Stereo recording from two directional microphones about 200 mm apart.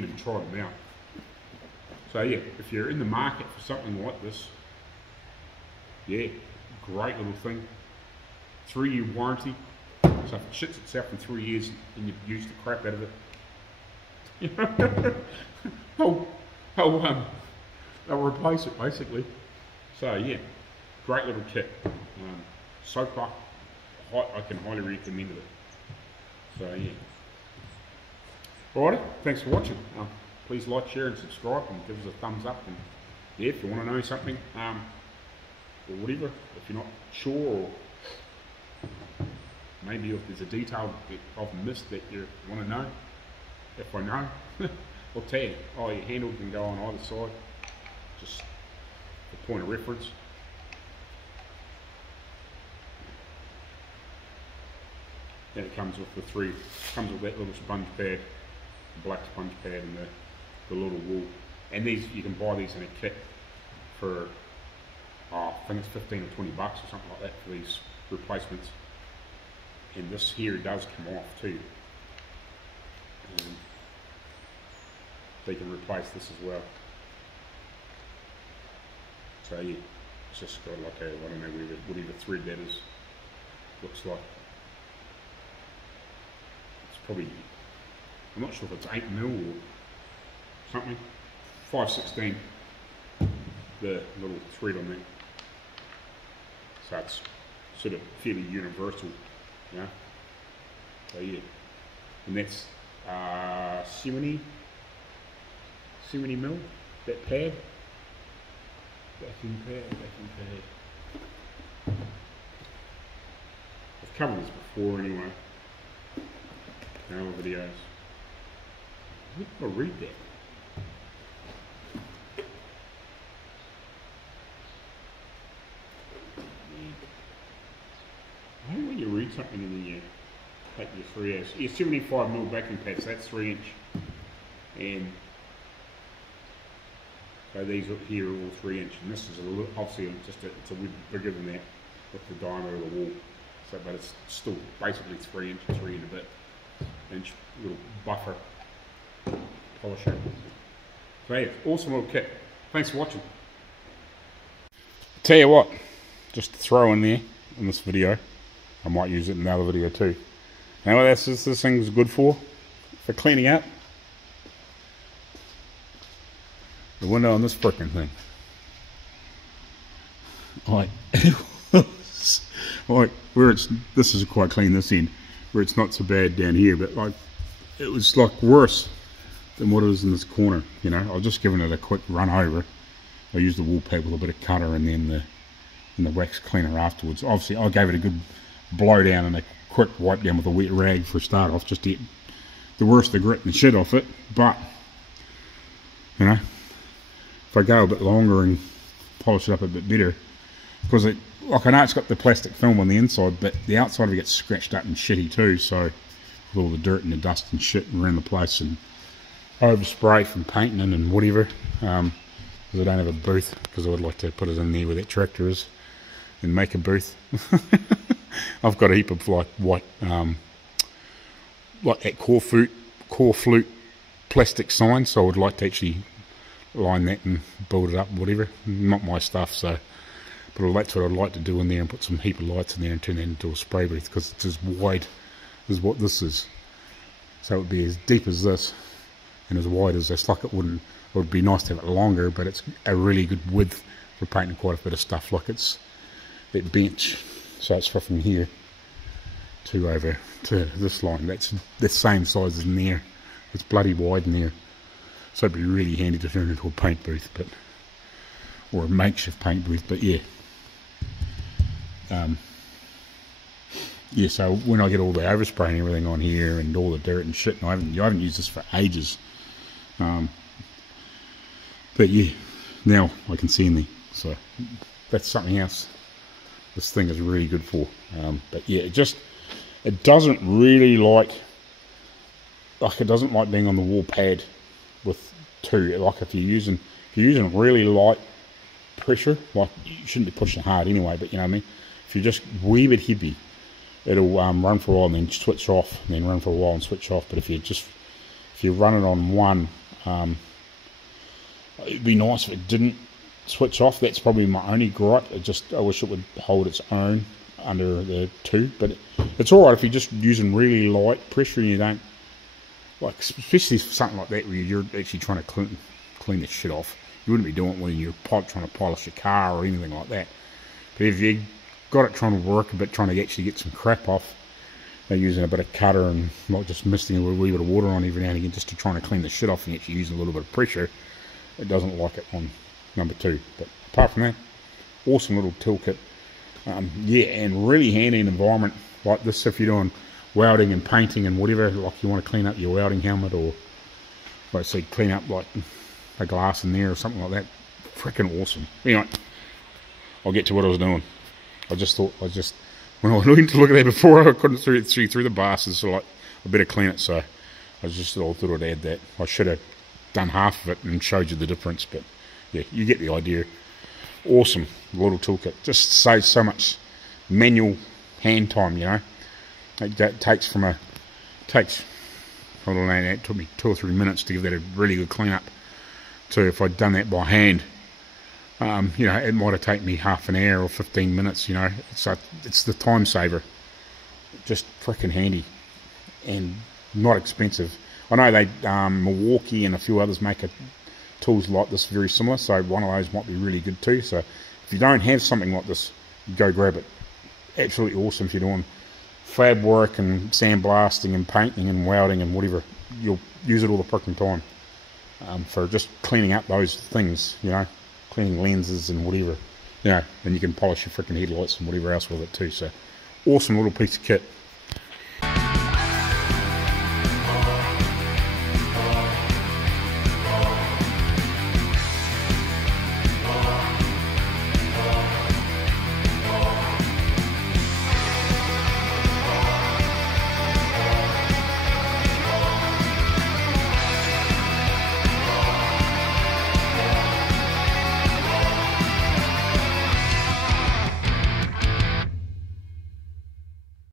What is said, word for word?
You can try them out. So yeah, if you're in the market for something like this, yeah, great little thing. Three year warranty. So if it shits itself in three years and you've used the crap out of it, oh, oh, um, they'll replace it basically. So yeah, great little kit. Um, Soper, I can highly recommend it. So yeah. Alrighty, thanks for watching. Um, please like, share and subscribe and give us a thumbs up. And yeah, if you want to know something um, or whatever, if you're not sure, or maybe if there's a detail that I've missed that you want to know, if I know, I'll tell you. Oh, your handle can go on either side, just for point of reference. And it comes with the three, comes with that little sponge pad, the black sponge pad and the, the little wool. And these, you can buy these in a kit for, oh, I think it's fifteen or twenty bucks or something like that for these replacements. And this here does come off too. Um, so you can replace this as well. So yeah, it's just got like a, I don't know whatever, whatever thread that is, looks like. Probably, I'm not sure if it's eight mil or something. five sixteen, the little thread on there. So it's sort of fairly universal, you know. So yeah, and that's uh, seventy, seventy mil. That pad, backing pad, backing pad. I've covered this before anyway. Our videos. I'll read that. I don't know when you read something and then you take your three hours. Yeah, seventy-five mil backing pads, so that's three inch. And so these up here are all three inch, and this is a little, obviously just a, it's a little bigger than that with the diameter of the wall. So, but it's still basically three inch, three and a bit. Inch little buffer polisher. So yeah, awesome little kit. Thanks for watching. Tell you what, just to throw in there in this video, I might use it in another video too. Now what this, this thing's good for, for cleaning up the window on this frickin' thing. Like, like where it's, this is quite clean this end, where it's not so bad down here, but like it was like worse than what it is in this corner, you know. I was just giving it a quick run over. I used the wallpaper with a bit of cutter and then the and the wax cleaner afterwards. Obviously I gave it a good blow down and a quick wipe down with a wet rag for a start off, just to get the worst of the grit and shit off it. But you know, if I go a bit longer and polish it up a bit better, because it, like I know it's got the plastic film on the inside, but the outside of it gets scratched up and shitty too, so with all the dirt and the dust and shit around the place and overspray from painting and whatever, um, because I don't have a booth, because I would like to put it in there where that tractor is and make a booth. I've got a heap of like white, um, like that core flute, core flute plastic sign, so I would like to actually line that and build it up, whatever. Not my stuff, so. But that's what I'd like to do in there, and put some heap of lights in there and turn that into a spray booth, because it's as wide as what this is. So it would be as deep as this, and as wide as this. Like it wouldn't, it would be nice to have it longer, but it's a really good width for painting quite a bit of stuff. Like it's that bench, so it's from here to over to this line. That's the same size as in there. It's bloody wide in there, so it'd be really handy to turn into a paint booth, but or a makeshift paint booth. But yeah, um, yeah. So when I get all the overspray and everything on here and all the dirt and shit, and I haven't, I haven't used this for ages. Um, but yeah, now I can see in there, so that's something else this thing is really good for. Um, but yeah, it just it doesn't really like like it doesn't like being on the wall pad with two. Like if you're using if you're using really light pressure, like you shouldn't be pushing hard anyway, but you know what I mean, if you're just wee bit heavy, it'll um, run for a while and then switch off, and then run for a while and switch off. But if you just if you run it on one, um, it'd be nice if it didn't switch off. That's probably my only gripe. It just I wish it would hold its own under the two, but it, it's alright if you're just using really light pressure and you don't, like, especially something like that where you're actually trying to clean clean the shit off. You wouldn't be doing it when you're trying to polish your car or anything like that. But if you got it trying to work a bit, trying to actually get some crap off, they're using a bit of cutter and not just misting a wee bit of water on every now and again just to try to clean the shit off and actually using a little bit of pressure, it doesn't like it on number two. But apart from that, awesome little tool kit. Um, yeah, and really handy in an environment like this if you're doing welding and painting and whatever, like you want to clean up your welding helmet, or like I say, clean up like a glass in there or something like that. Freaking awesome. Anyway, I'll get to what I was doing. I just thought, I just, when I went to look at that before, I couldn't see through, through the bastards, so like, I better clean it, so I just I thought I'd add that. I should have done half of it and showed you the difference, but yeah, you get the idea. Awesome little toolkit. Just saves so much manual hand time, you know. It, that takes from a takes I don't know, it took me two or three minutes to give that a really good clean up. So if I'd done that by hand, um, you know, it might have taken me half an hour or fifteen minutes. You know, it's a, it's the time saver. Just freaking handy and not expensive. I know they um, Milwaukee and a few others make a tools like this very similar, so one of those might be really good too. So if you don't have something like this, go grab it. Absolutely awesome if you're doing fab work and sandblasting and painting and welding and whatever. You'll use it all the freaking time um, for just cleaning up those things, you know, cleaning lenses and whatever, you know, and you can polish your freaking headlights and whatever else with it too. So awesome little piece of kit.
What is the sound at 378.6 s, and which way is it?
Speech, 5° left (ahead or behind).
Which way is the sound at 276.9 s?
20° left (ahead or behind).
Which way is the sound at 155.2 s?
5° left (ahead or behind).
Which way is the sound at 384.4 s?
15° left (ahead or behind).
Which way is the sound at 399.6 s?
20° left (ahead or behind).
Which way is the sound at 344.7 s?
10° left (ahead or behind).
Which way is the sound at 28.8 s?
5° left (ahead or behind).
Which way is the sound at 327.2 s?
5° left (ahead or behind).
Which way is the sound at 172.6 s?
25° left (ahead or behind).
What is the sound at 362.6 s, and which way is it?
Speech, 10° left (ahead or behind).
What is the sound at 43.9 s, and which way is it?
Speech, 5° left (ahead or behind).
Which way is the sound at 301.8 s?
30° left (ahead or behind).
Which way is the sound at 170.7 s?
30° left (ahead or behind).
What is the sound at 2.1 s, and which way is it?
Speech, 10° left (ahead or behind).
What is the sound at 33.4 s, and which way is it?
Speech, 5° left (ahead or behind).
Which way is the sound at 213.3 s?
5° left (ahead or behind).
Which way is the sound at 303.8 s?
30° left (ahead or behind).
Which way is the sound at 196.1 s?
20° left (ahead or behind).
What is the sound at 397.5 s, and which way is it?
Speech, 20° left (ahead or behind).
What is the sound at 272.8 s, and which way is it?
Speech, 25° left (ahead or behind).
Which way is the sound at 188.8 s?
30° left (ahead or behind).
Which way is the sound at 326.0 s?
45° left (ahead or behind).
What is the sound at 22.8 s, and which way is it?
Speech, 5° left (ahead or behind).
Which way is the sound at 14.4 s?
5° left (ahead or behind).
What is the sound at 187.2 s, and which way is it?
Speech, 25° left (ahead or behind).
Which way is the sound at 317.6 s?
Centre (ahead or behind).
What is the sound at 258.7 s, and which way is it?
Speech, 10° left (ahead or behind).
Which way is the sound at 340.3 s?
25° left (ahead or behind).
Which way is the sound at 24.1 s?
Centre (ahead or behind).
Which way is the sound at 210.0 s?
10° left (ahead or behind).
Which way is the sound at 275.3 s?
20° left (ahead or behind).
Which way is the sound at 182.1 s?
15° left (ahead or behind).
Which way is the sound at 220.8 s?
Centre (ahead or behind).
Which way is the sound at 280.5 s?
35° left (ahead or behind).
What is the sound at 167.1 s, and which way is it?
Speech, 15° left (ahead or behind).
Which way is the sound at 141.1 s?
5° left (ahead or behind).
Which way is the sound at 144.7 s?
5° left (ahead or behind).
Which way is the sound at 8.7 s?
5° left (ahead or behind).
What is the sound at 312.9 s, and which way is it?
Speech, 30° left (ahead or behind).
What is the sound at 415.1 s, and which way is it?
Music, centre (ahead or behind).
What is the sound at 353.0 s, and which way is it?
Speech, 10° left (ahead or behind).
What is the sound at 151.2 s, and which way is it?
Speech, 10° left (ahead or behind).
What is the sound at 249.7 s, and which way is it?
Speech, 15° left (ahead or behind).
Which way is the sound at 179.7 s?
20° left (ahead or behind).